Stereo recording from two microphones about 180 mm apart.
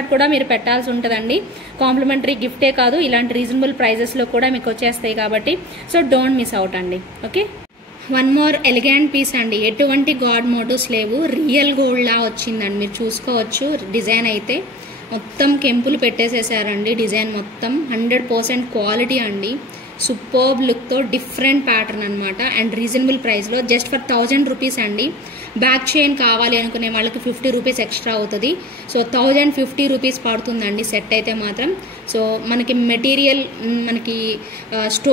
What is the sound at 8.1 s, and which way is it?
A woman's voice, 60° right (ahead or behind).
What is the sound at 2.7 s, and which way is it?
A woman's voice, 75° right (ahead or behind).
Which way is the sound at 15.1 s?
60° right (ahead or behind).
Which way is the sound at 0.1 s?
70° right (ahead or behind).